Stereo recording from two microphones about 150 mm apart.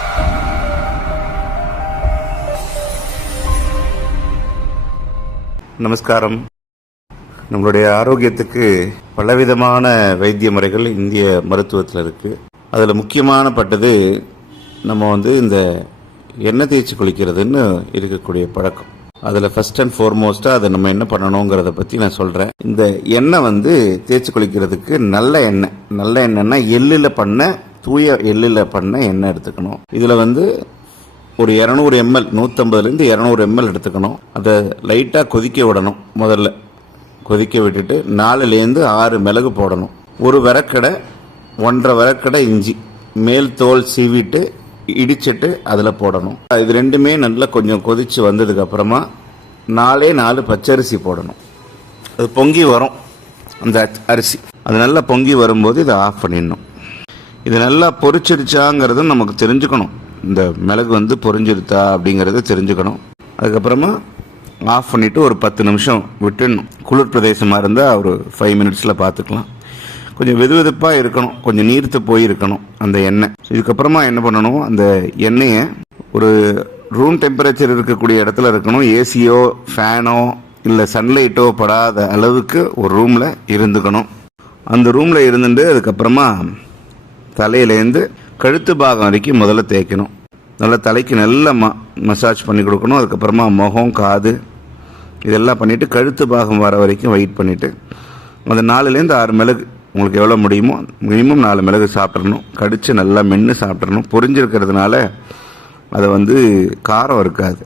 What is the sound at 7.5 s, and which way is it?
A man's voice, 20° left (ahead or behind).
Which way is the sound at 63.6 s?
40° left (ahead or behind).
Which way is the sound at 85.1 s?
20° left (ahead or behind).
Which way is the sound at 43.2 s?
30° left (ahead or behind).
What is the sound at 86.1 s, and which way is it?
A man's voice, 20° left (ahead or behind).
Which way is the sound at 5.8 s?
15° left (ahead or behind).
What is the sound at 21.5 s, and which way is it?
Speech, 40° left (ahead or behind).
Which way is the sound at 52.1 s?
5° left (ahead or behind).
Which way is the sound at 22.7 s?
25° left (ahead or behind).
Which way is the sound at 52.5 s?
25° left (ahead or behind).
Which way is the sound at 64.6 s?
25° left (ahead or behind).